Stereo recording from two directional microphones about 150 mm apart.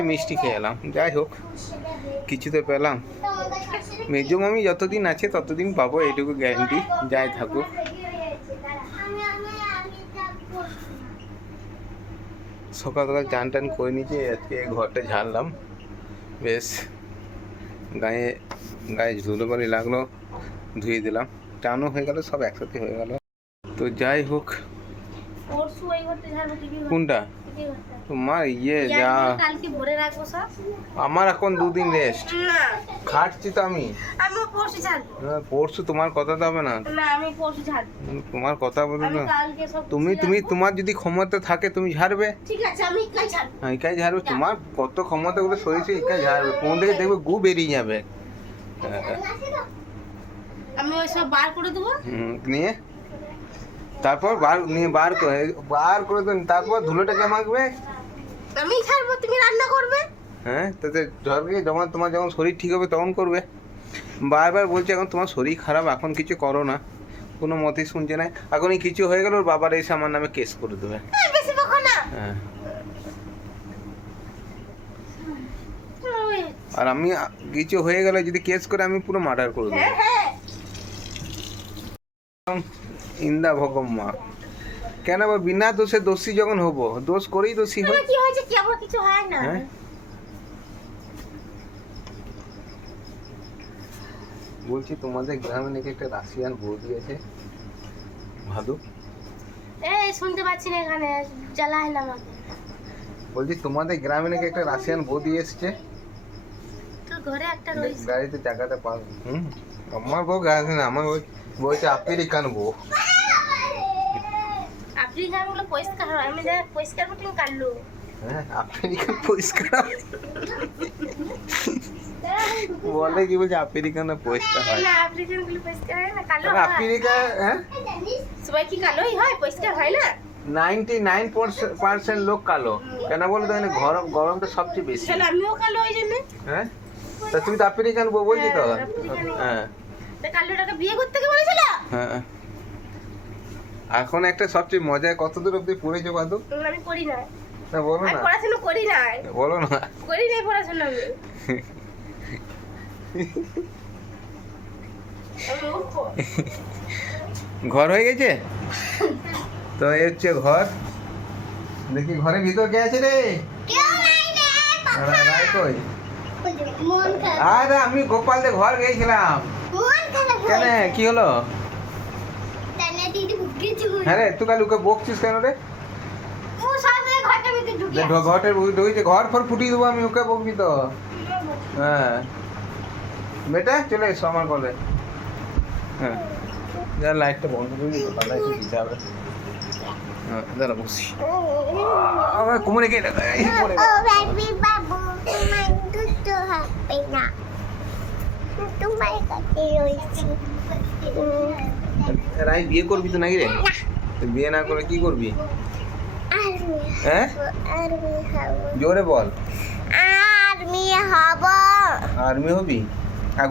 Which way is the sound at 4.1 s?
Centre (ahead or behind).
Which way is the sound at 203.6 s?
10° right (ahead or behind).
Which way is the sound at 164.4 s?
35° right (ahead or behind).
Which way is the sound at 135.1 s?
40° right (ahead or behind).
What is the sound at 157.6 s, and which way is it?
A woman's voice, 5° right (ahead or behind).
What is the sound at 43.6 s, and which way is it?
Speech, centre (ahead or behind).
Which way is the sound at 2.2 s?
Centre (ahead or behind).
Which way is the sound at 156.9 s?
Centre (ahead or behind).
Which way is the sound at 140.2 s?
20° right (ahead or behind).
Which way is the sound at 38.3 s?
Centre (ahead or behind).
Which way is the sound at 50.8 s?
90° right.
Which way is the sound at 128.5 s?
35° right (ahead or behind).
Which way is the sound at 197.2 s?
25° right (ahead or behind).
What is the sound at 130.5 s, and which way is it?
Speech, centre (ahead or behind).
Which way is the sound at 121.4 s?
5° left (ahead or behind).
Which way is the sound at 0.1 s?
Centre (ahead or behind).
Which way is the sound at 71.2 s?
30° right (ahead or behind).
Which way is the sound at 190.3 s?
10° left (ahead or behind).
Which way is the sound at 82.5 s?
Centre (ahead or behind).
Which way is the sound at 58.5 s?
25° right (ahead or behind).